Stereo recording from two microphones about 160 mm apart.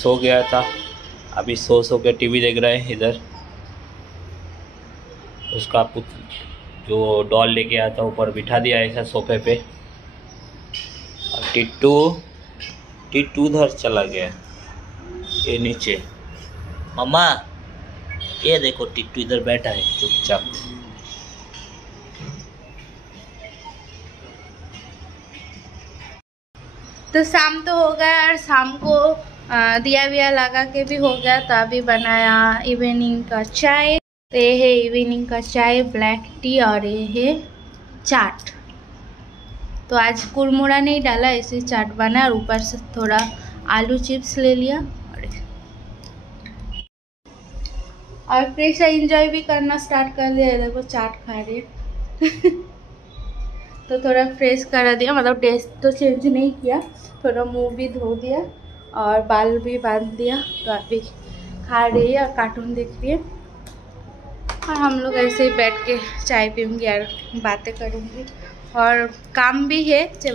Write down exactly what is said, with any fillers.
सो गया था, अभी सो सो के टीवी देख रहे हैं। इधर उसका जो डॉल लेके आया था ऊपर बिठा दिया ऐसा सोफे पे। और टिट्टू टिट्टू उधर चला गया, ये नीचे। मम्मा ये देखो टिट्टू इधर बैठा है चुपचाप। तो शाम तो हो गया और शाम को दिया विया लगा के भी हो गया। तो अभी बनाया इवनिंग का चाय। तो ये है इवनिंग का चाय, ब्लैक टी, और ये है चाट। तो आज कुरमुरा नहीं डाला, ऐसे चाट बना और ऊपर से थोड़ा आलू चिप्स ले लिया। और प्रेशा एंजॉय भी करना स्टार्ट कर दिया, देखो चाट खा रही है। तो थोड़ा फ्रेश करा दिया, मतलब टेस्ट तो चेंज नहीं किया, थोड़ा मुंह भी धो दिया और बाल भी बांध दिया। तो अभी खा रही है और कार्टून देख रही है, और हम लोग ऐसे ही बैठ के चाय पीऊँगी और बातें करूँगी। और काम भी है।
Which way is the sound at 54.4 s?
10° left (ahead or behind).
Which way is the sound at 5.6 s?
5° left (ahead or behind).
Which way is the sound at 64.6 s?
Centre (ahead or behind).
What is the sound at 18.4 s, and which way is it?
Speech, 15° left (ahead or behind).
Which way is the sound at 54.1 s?
Centre (ahead or behind).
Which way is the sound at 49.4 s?
25° right (ahead or behind).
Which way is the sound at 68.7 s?
10° left (ahead or behind).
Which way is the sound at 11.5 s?
15° left (ahead or behind).